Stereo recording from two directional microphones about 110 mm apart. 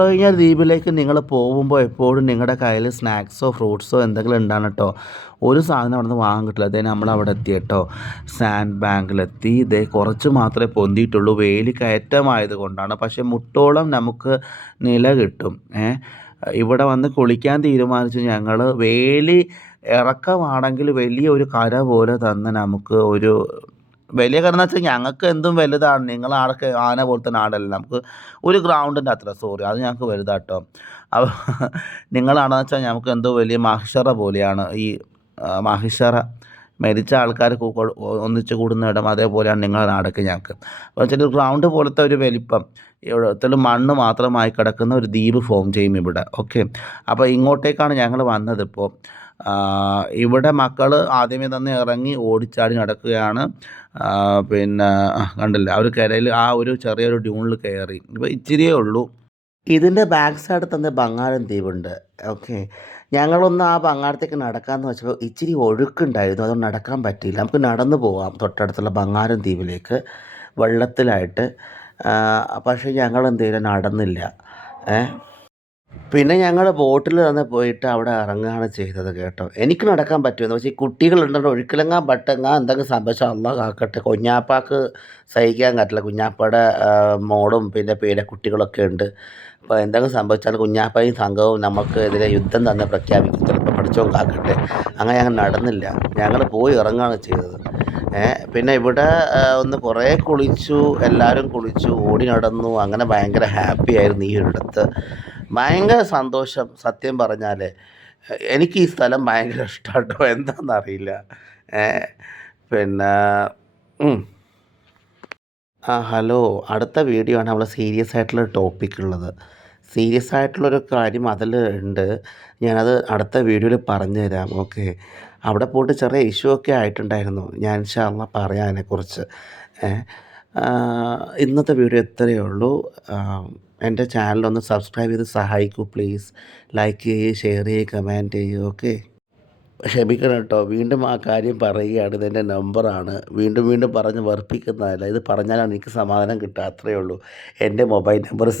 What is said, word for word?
കഴിഞ്ഞാൽ ദ്വീപിലേക്ക് നിങ്ങൾ പോകുമ്പോൾ എപ്പോഴും നിങ്ങളുടെ കയ്യിൽ സ്നാക്സോ ഫ്രൂട്ട്സോ എന്തെങ്കിലും ഉണ്ടാണ് കേട്ടോ. ഒരു സാധനം അവിടെ നിന്ന് വാങ്ങാൻ കിട്ടില്ല. അതേ നമ്മളവിടെ എത്തി കേട്ടോ, സാൻഡ് ബാങ്കിലെത്തി. ഇതേ കുറച്ച് മാത്രമേ പൊന്തിയിട്ടുള്ളൂ, വേലി കയറ്റമായത് കൊണ്ടാണ്. പക്ഷേ മുട്ടോളം നമുക്ക് നില കിട്ടും. ഏഹ് ഇവിടെ വന്ന് കുളിക്കാൻ തീരുമാനിച്ചു ഞങ്ങൾ. വേലി ഇറക്കമാണെങ്കിൽ വലിയ ഒരു കര പോലെ തന്നെ നമുക്ക് ഒരു വലിയ കര എന്ന് വെച്ചാൽ ഞങ്ങൾക്ക് എന്തും വലുതാണ്. നിങ്ങൾ ആൾക്ക് ആന പോലത്തെ നാടല്ല, നമുക്ക് ഒരു ഗ്രൗണ്ടിൻ്റെ അത്ര, സോറി അത് ഞങ്ങൾക്ക് വലുതാട്ടോ. അപ്പോൾ നിങ്ങളാണെന്ന് വെച്ചാൽ നമുക്ക് എന്തോ വലിയ മഹിഷറ പോലെയാണ്. ഈ മഹിഷറ മരിച്ച ആൾക്കാർ ഒന്നിച്ച് കൂടുന്ന ഇടം, അതേപോലെയാണ് നിങ്ങളുടെ നാടൊക്കെ ഞങ്ങൾക്ക്. അപ്പോൾ വെച്ചാൽ ഗ്രൗണ്ട് പോലത്തെ ഒരു വലിപ്പം, ഇവിടെ മണ്ണ് മാത്രമായി കിടക്കുന്ന ഒരു ദ്വീപ് ഫോം ചെയ്യും ഇവിടെ. ഓക്കെ, അപ്പോൾ ഇങ്ങോട്ടേക്കാണ് ഞങ്ങൾ വന്നതിപ്പോൾ. ഇവിടെ മക്കൾ ആദ്യമേ തന്നെ ഇറങ്ങി ഓടിച്ചാടി നടക്കുകയാണ്. പിന്നെ കണ്ടില്ല, അവർ കരയിൽ ആ ഒരു ചെറിയൊരു ഡ്യൂണിൽ കയറി. ഇപ്പോൾ ഇച്ചിരിയേ ഉള്ളൂ. ഇതിൻ്റെ ബാക്ക് സൈഡ് തന്നെ ബംഗാരം ദ്വീപുണ്ട്. ഓക്കെ, ഞങ്ങളൊന്ന് ആ ബംഗാരത്തേക്ക് നടക്കാമെന്ന് വെച്ചപ്പോൾ ഇച്ചിരി ഒഴുക്കുണ്ടായിരുന്നു, അതുകൊണ്ട് നടക്കാൻ പറ്റിയില്ല. നമുക്ക് നടന്നു പോകാം തൊട്ടടുത്തുള്ള ബംഗാരം ദ്വീപിലേക്ക് വെള്ളത്തിലായിട്ട്. പക്ഷേ ഞങ്ങൾ എന്ത് ചെയ്യില്ല, നടന്നില്ല. ഏഹ് പിന്നെ ഞങ്ങൾ ബോട്ടിൽ തന്നെ പോയിട്ട് അവിടെ ഇറങ്ങുകയാണ് ചെയ്തത് കേട്ടോ. എനിക്ക് നടക്കാൻ പറ്റുമെന്ന് പക്ഷേ ഈ കുട്ടികളുണ്ടല്ലോ, ഒഴുക്കിലെങ്ങാൻ പട്ടെങ്ങാൻ എന്തൊക്കെ സംഭവിച്ചാൽ അള്ളാഹ് കാക്കട്ടെ. കുഞ്ഞാപ്പാക്ക് സഹിക്കാൻ പറ്റില്ല, കുഞ്ഞാപ്പയുടെ മോളും പിന്നെ പേരെ കുട്ടികളൊക്കെ ഉണ്ട്. അപ്പോൾ എന്തെങ്കിലും സംഭവിച്ചാൽ കുഞ്ഞാപ്പയും സംഘവും നമുക്ക് എതിരെ യുദ്ധം തന്നെ പ്രഖ്യാപിക്കും, ചിലപ്പോൾ പഠിച്ചോ കാക്കട്ടെ. അങ്ങനെ ഞങ്ങൾ നടന്നില്ല, ഞങ്ങൾ പോയി ഇറങ്ങുകയാണ് ചെയ്തത്. പിന്നെ ഇവിടെ ഒന്ന് കുറേ കുളിച്ചു, എല്ലാവരും കുളിച്ചു, ഓടി നടന്നു. അങ്ങനെ ഭയങ്കര ഹാപ്പി ആയിരുന്നു ഈ ഒരിടത്ത്, ഭയങ്കര സന്തോഷം. സത്യം പറഞ്ഞാൽ എനിക്ക് ഈ സ്ഥലം ഭയങ്കര ഇഷ്ടമാട്ടോ, എന്താണെന്നറിയില്ല. പിന്നെ ആ ഹലോ, അടുത്ത വീഡിയോ ആണ് നമ്മൾ സീരിയസ് ആയിട്ടുള്ള ടോപ്പിക് ഉള്ളത്. സീരിയസ് ആയിട്ടുള്ളൊരു കാര്യം അതിൽ ഉണ്ട്, ഞാനത് അടുത്ത വീഡിയോയിൽ പറഞ്ഞു തരാം. ഓക്കെ, അവിടെ പോയിട്ട് ചെറിയ ഇഷ്യൂ ഒക്കെ ആയിട്ടുണ്ടായിരുന്നു, ഞാൻ ഇൻഷാ അള്ളാ പറയാം അതിനെക്കുറിച്ച്. ഇന്നത്തെ വീഡിയോ ഇത്രയേ ഉള്ളൂ. എൻ്റെ ചാനലൊന്ന് സബ്സ്ക്രൈബ് ചെയ്ത് സഹായിക്കൂ പ്ലീസ്. ലൈക്ക് ചെയ്യുക, ഷെയർ ചെയ്യുക, കമൻറ്റ് ചെയ്യുക. ഓക്കെ, ക്ഷമിക്കണം കേട്ടോ, വീണ്ടും ആ കാര്യം പറയുകയാണ്. ഇതെൻ്റെ നമ്പറാണ്, വീണ്ടും വീണ്ടും പറഞ്ഞ് വർപ്പിക്കുന്നതല്ല. ഇത് പറഞ്ഞാലാണ് എനിക്ക് സമാധാനം കിട്ടുക, അത്രയേ ഉള്ളൂ. എൻ്റെ മൊബൈൽ നമ്പർ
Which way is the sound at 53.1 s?
10° left (ahead or behind).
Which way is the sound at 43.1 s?
20° left (ahead or behind).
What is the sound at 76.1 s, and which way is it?
Speech, 5° left (ahead or behind).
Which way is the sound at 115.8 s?
10° right (ahead or behind).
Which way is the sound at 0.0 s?
15° left (ahead or behind).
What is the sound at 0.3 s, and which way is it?
Speech, 35° left (ahead or behind).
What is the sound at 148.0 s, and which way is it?
Speech, 25° left (ahead or behind).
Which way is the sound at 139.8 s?
55° left (ahead or behind).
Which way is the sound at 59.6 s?
15° left (ahead or behind).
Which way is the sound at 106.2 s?
Centre (ahead or behind).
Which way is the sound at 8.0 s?
5° left (ahead or behind).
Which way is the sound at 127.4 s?
Centre (ahead or behind).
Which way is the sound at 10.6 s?
Centre (ahead or behind).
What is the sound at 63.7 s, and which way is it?
Speech, 30° left (ahead or behind).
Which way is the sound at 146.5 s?
10° left (ahead or behind).